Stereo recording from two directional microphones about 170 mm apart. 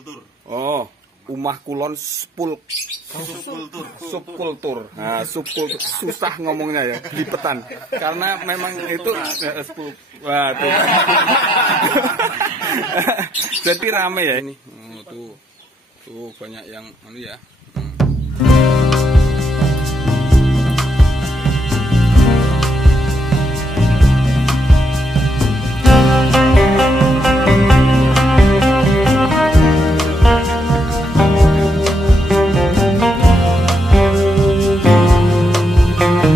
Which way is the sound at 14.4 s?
Centre (ahead or behind).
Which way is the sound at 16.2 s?
5° right (ahead or behind).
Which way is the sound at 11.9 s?
15° right (ahead or behind).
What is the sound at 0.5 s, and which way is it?
Speech, 15° right (ahead or behind).